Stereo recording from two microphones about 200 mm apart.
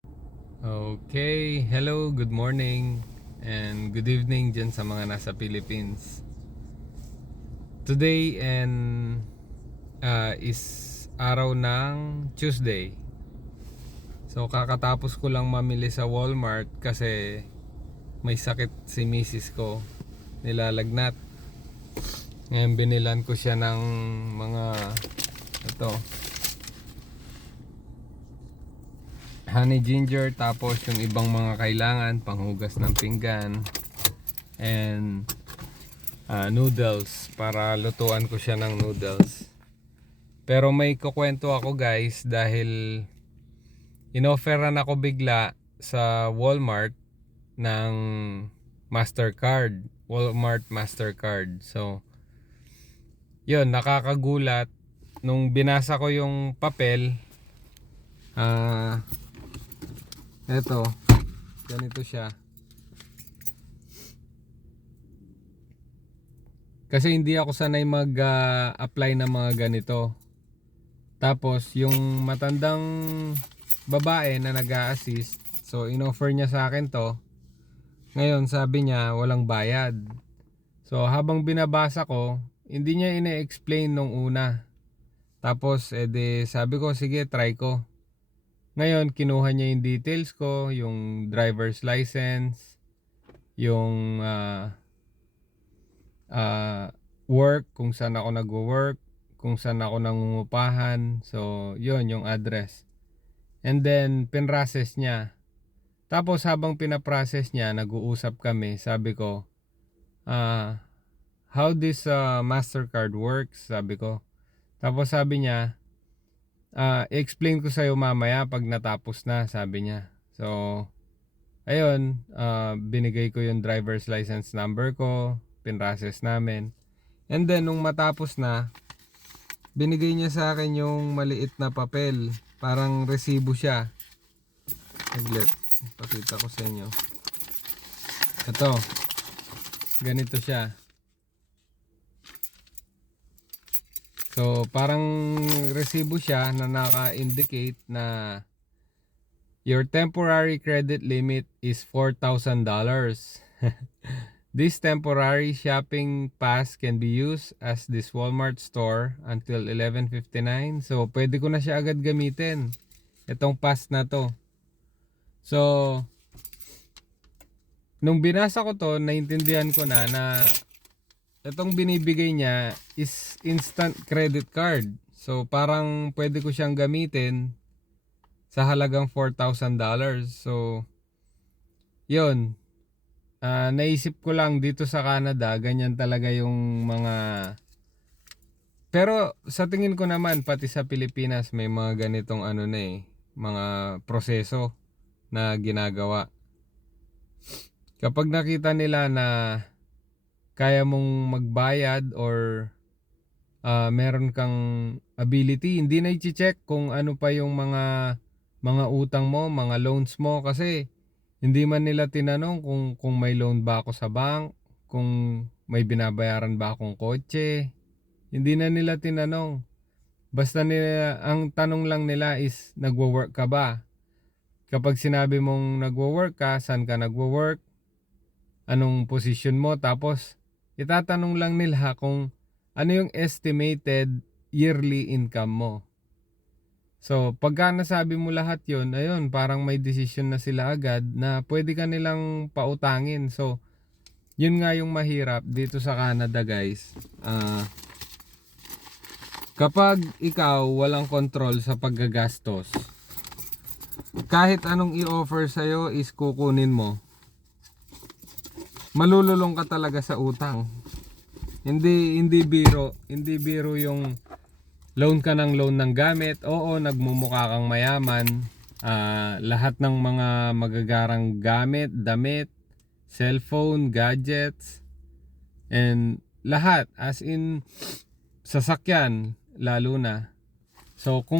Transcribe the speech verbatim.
Okay, hello, good morning and good evening dyan sa mga nasa Philippines. Today and uh, is araw ng Tuesday. So kakatapos ko lang mamili sa Walmart kasi may sakit si misis ko, nilalagnat. Ngayon binilan ko siya ng mga ito, honey ginger, tapos yung ibang mga kailangan, panghugas ng pinggan, and uh, noodles, para lutuan ko siya ng noodles. Pero may kukwento ako guys, dahil inofferan ako bigla sa Walmart ng Mastercard, Walmart Mastercard. So yun, nakakagulat nung binasa ko yung papel. Ah uh, Eto, ganito siya. Kasi hindi ako sanay mag-apply uh, ng mga ganito. Tapos yung matandang babae na nag-a-assist, so in-offer niya sa akin to. Ngayon sabi niya walang bayad. So habang binabasa ko, hindi niya ine-explain nung una. Tapos edi sabi ko sige, try ko. Ngayon, kinuha niya yung details ko, yung driver's license, yung uh, uh, work, kung saan ako nag-work, kung saan ako nangungupahan. So, yun, yung address. And then, pinrocess niya. Tapos, habang pinaprocess niya, nag-uusap kami. Sabi ko, uh, how this uh, Mastercard works? Sabi ko. Tapos, sabi niya, Uh, explain ko sa'yo mamaya pag natapos na, sabi niya. So ayun, uh, binigay ko yung driver's license number ko, pinrocess namin. And then nung matapos na, binigay niya sa akin yung maliit na papel, parang resibo siya. Saglit, pakita ko sa inyo. Ito, ganito siya. So parang resibo siya na naka-indicate na your temporary credit limit is four thousand dollars. This temporary shopping pass can be used as this Walmart store until eleven fifty-nine. So pwede ko na siya agad gamitin, itong pass na to. So nung binasa ko to, naintindihan ko na na itong binibigay niya is instant credit card. So parang pwede ko siyang gamitin sa halagang four thousand dollars. So yun, uh, naisip ko lang dito sa Canada, ganyan talaga yung mga, pero sa tingin ko naman pati sa Pilipinas may mga ganitong ano na eh, mga proseso na ginagawa. Kapag nakita nila na kaya mong magbayad or uh, meron kang ability, hindi na i-check kung ano pa yung mga mga utang mo, mga loans mo, kasi hindi man nila tinanong kung kung may loan ba ako sa bank, kung may binabayaran ba akong kotse. Hindi na nila tinanong. Basta nila, ang tanong lang nila is nagwo-work ka ba? Kapag sinabi mong nagwo-work ka, saan ka nagwo-work? Anong position mo? Tapos itatanong lang nila kung ano yung estimated yearly income mo. So, pagka nasabi mo lahat yun, ayun, parang may decision na sila agad na pwede ka nilang pautangin. So, yun nga yung mahirap dito sa Canada guys. Uh, kapag ikaw walang control sa paggagastos, kahit anong i-offer sa'yo is kukunin mo. Malululong ka talaga sa utang. Hindi hindi biro, hindi biro yung loan ka ng loan ng gamit. Oo, nagmumukha kang mayaman. Uh, lahat ng mga magagarang gamit, damit, cellphone, gadgets, and lahat, as in sasakyan lalo na. So kung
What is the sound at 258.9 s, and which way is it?
Speech, 5° left (ahead or behind).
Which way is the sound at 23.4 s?
15° left (ahead or behind).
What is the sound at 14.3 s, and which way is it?
Speech, 10° left (ahead or behind).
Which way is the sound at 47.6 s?
5° left (ahead or behind).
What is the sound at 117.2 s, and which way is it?
Speech, 5° left (ahead or behind).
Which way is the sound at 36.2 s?
Centre (ahead or behind).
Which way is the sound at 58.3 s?
15° left (ahead or behind).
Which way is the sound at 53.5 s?
5° left (ahead or behind).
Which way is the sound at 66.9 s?
15° left (ahead or behind).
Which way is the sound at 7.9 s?
10° left (ahead or behind).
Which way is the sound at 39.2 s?
Centre (ahead or behind).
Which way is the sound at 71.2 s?
10° left (ahead or behind).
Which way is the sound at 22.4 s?
25° left (ahead or behind).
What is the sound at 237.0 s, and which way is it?
Speech, 5° left (ahead or behind).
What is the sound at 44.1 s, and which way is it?
Speech, 5° left (ahead or behind).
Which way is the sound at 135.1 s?
15° right (ahead or behind).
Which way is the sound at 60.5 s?
10° left (ahead or behind).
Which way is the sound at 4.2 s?
10° left (ahead or behind).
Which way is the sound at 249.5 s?
10° left (ahead or behind).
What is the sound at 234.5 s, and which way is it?
Speech, 10° left (ahead or behind).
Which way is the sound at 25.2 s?
40° right (ahead or behind).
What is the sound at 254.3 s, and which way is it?
Speech, centre (ahead or behind).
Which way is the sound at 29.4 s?
5° left (ahead or behind).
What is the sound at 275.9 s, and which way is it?
Speech, 10° left (ahead or behind).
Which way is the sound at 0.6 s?
10° left (ahead or behind).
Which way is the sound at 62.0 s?
10° left (ahead or behind).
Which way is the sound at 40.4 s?
5° left (ahead or behind).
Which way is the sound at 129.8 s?
Centre (ahead or behind).